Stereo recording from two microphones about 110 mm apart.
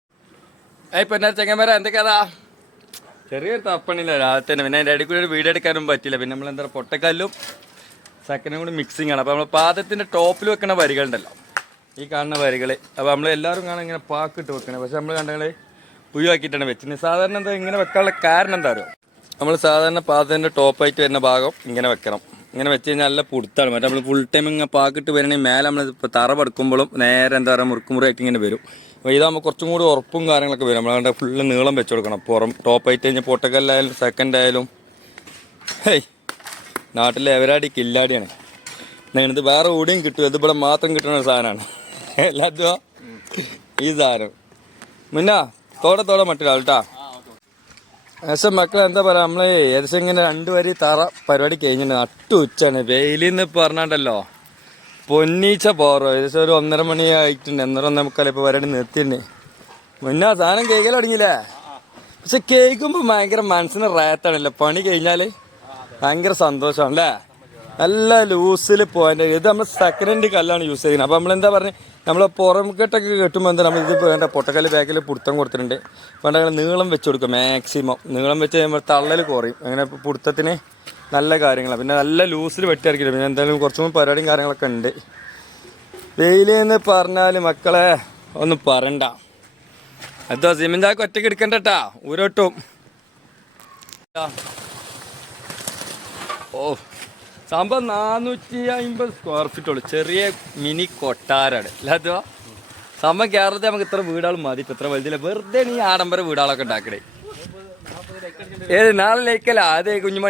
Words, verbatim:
ഇപ്പം ചെങ്ങന്മാരെ എന്തൊക്കെയാ ചെറിയൊരു തപ്പണില്ല രാവിലെ തന്നെ. പിന്നെ അതിൻ്റെ ഇടയ്ക്ക് ഒരു വീഡിയോ എടുക്കാനും പറ്റില്ല. പിന്നെ നമ്മൾ എന്താ പറയുക പൊട്ടക്കല്ലും ചക്കനും കൂടി മിക്സിങ് ആണ്. അപ്പോൾ നമ്മൾ പാദത്തിൻ്റെ ടോപ്പിൽ വെക്കുന്ന വരികളുണ്ടല്ലോ, ഈ കാണുന്ന വരികൾ. അപ്പോൾ നമ്മൾ എല്ലാവരും കാണാൻ ഇങ്ങനെ പാക്കിട്ട് വെക്കണേ. പക്ഷെ നമ്മൾ കണ്ടങ്ങൾ ഒഴിവാക്കിയിട്ടാണ് വെച്ചത്. സാധാരണ എന്താ ഇങ്ങനെ വെക്കാനുള്ള കാരണം എന്താ അറിയോ, നമ്മൾ സാധാരണ പാദത്തിൻ്റെ ടോപ്പായിട്ട് വരുന്ന ഭാഗം ഇങ്ങനെ വെക്കണം. ഇങ്ങനെ വെച്ച് കഴിഞ്ഞാൽ നല്ല പുടുത്താണ്. മറ്റേ നമ്മൾ ഫുൾ ടൈം ഇങ്ങനെ പാക്കിട്ട് വരണമെങ്കിൽ മേലെ നമ്മൾ ഇപ്പോൾ തറ പടുക്കുമ്പോഴും നേരെ എന്താ പറയുക മുറുക്കുമുറിയായിട്ട് ഇങ്ങനെ വരും. അപ്പോൾ ഇതാകുമ്പോൾ കുറച്ചും കൂടി ഉറപ്പും കാര്യങ്ങളൊക്കെ വരും. നമ്മളവിടെ ഫുള്ള് നീളം വെച്ച് കൊടുക്കണം. പുറം ടോപ്പായിട്ട് കഴിഞ്ഞാൽ പൊട്ടക്കല്ലായാലും സെക്കൻഡ് ആയാലും. ഹേയ് നാട്ടിലെ എവരാടി കില്ലാടിയാണ്. ഇത് വേറെ ഓടിയും കിട്ടും, ഇത് ഇവിടെ മാത്രം കിട്ടുന്ന ഒരു സാധനമാണ്. എല്ലാത്തും ഈ സാധനം മുന്നാ തോടെ തോടെ മറ്റൊരാൾ കേട്ടാ. ഏകദേശം മക്കളെ എന്താ പറയുക, നമ്മൾ ഏകദേശം ഇങ്ങനെ രണ്ട് വരി തറ പരിപാടി കഴിഞ്ഞിട്ടുണ്ട്. നട്ടു ഉച്ചാണ് വെയിലിന്ന് പറഞ്ഞാണ്ടല്ലോ പൊന്നീച്ച പോറോ. ഏകദേശം ഒരു ഒന്നര മണി ആയിട്ടുണ്ട്. ഒന്നര ഒന്നേ മുക്കാൽ ഇപ്പോൾ പരിപാടി നിർത്തിയിട്ടുണ്ട്. മുന്നേ സാധനം കേൾക്കൽ തുടങ്ങിയില്ലേ. പക്ഷെ കേൾക്കുമ്പോൾ ഭയങ്കര മനസ്സിന് റാത്താണല്ലോ. പണി കഴിഞ്ഞാൽ ഭയങ്കര സന്തോഷമാണ് അല്ലേ. നല്ല ലൂസിൽ പോകാൻ. ഇത് നമ്മൾ സെക്കൻഡ് ഹാൻഡ് കല്ലാണ് യൂസ് ചെയ്യുന്നത്. അപ്പോൾ നമ്മളെന്താ പറഞ്ഞത്, നമ്മൾ പുറംകെട്ടൊക്കെ കെട്ടുമ്പോൾ എന്താ നമ്മൾ ഇത് വേണ്ട പൊട്ടക്കല്ല് ബാക്കിൽ പുടുത്തം കൊടുത്തിട്ടുണ്ട്. വേണ്ട നീളം വെച്ച് കൊടുക്കുക. മാക്സിമം നീളം വെച്ച് കഴിയുമ്പോൾ തള്ളൽ കുറയും. അങ്ങനെ പുടുത്തത്തിന് നല്ല കാര്യങ്ങളാണ്. പിന്നെ നല്ല ലൂസിൽ വെട്ടിയിറക്കില്ല. പിന്നെ എന്തായാലും കുറച്ചും കൂടി പരിപാടിയും കാര്യങ്ങളൊക്കെ ഉണ്ട്. വെയിലെന്ന് പറഞ്ഞാൽ മക്കളെ ഒന്നും പറയണ്ട. അതോ സിമൻറ്റാക്ക് ഒറ്റയ്ക്ക് എടുക്കണ്ടട്ടാ, ഊരോട്ടും. ഓ സംഭവം നാനൂറ്റി അമ്പത് സ്ക്വയർ ഫീറ്റുള്ളൂ. ചെറിയ മിനി കൊട്ടാരാണ് അല്ലാത്തോ. സംഭവം കേരളത്തിൽ നമുക്ക് ഇത്ര വീടുകൾ മതി. ഇപ്പം ഇത്ര വലുതില്ല. വെറുതെ നീ ആഡംബര വീടുകളൊക്കെ ഉണ്ടാക്കണേ. ഏത് നാളെ ലേക്കല്ല അതേ കുഞ്ഞുമണി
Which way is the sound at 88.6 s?
55° left (ahead or behind).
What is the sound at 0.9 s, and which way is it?
Speech, 10° right (ahead or behind).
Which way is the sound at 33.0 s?
55° left (ahead or behind).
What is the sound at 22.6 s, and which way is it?
Speech, 55° left (ahead or behind).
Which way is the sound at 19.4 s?
50° left (ahead or behind).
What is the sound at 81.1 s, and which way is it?
A man's voice, 30° left (ahead or behind).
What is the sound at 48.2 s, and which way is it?
Speech, 40° left (ahead or behind).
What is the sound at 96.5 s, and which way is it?
Speech, 5° right (ahead or behind).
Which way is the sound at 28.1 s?
75° left (ahead or behind).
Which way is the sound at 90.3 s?
5° right (ahead or behind).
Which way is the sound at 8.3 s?
5° right (ahead or behind).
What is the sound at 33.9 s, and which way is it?
A man's voice, 55° left (ahead or behind).